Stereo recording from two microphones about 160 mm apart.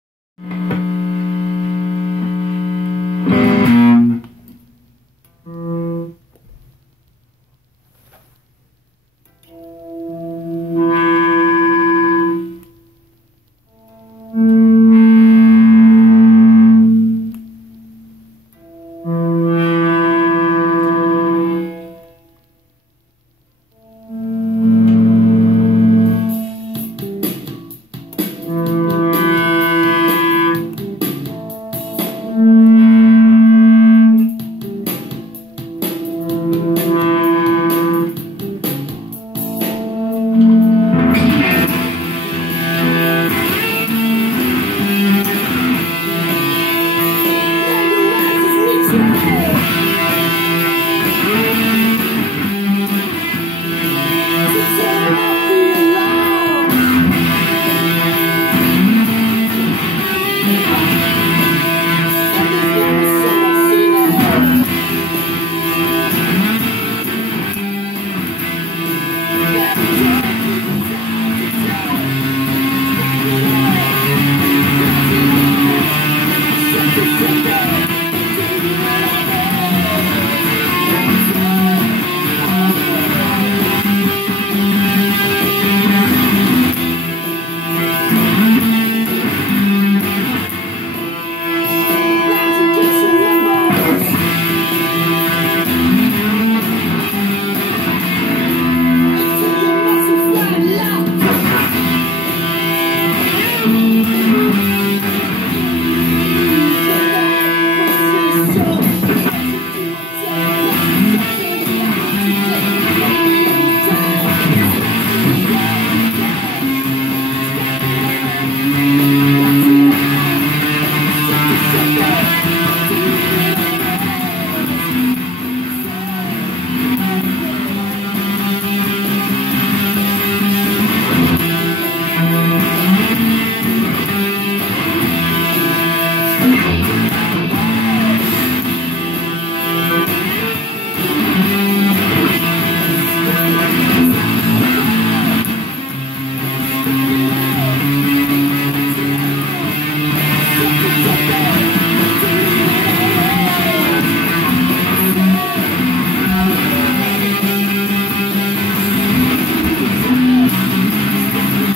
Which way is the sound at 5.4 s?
40° left (ahead or behind).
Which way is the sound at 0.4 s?
35° left (ahead or behind).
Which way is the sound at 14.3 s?
35° left (ahead or behind).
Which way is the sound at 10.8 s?
35° left (ahead or behind).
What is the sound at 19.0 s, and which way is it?
Music, 40° left (ahead or behind).